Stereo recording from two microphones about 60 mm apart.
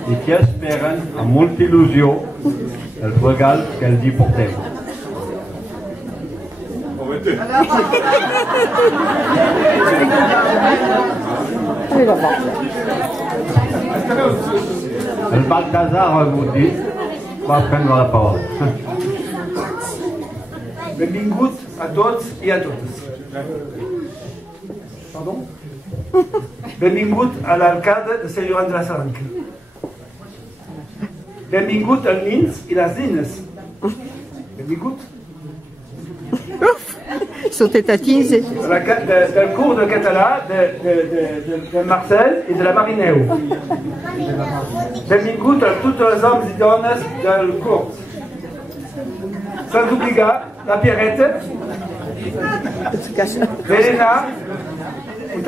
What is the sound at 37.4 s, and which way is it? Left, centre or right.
A woman's voice, centre.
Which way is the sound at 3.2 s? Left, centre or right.
Left.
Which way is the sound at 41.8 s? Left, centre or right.
Left.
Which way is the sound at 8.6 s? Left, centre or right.
Right.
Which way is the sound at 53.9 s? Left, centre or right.
Left.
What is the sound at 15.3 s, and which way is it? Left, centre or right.
A man's voice, left.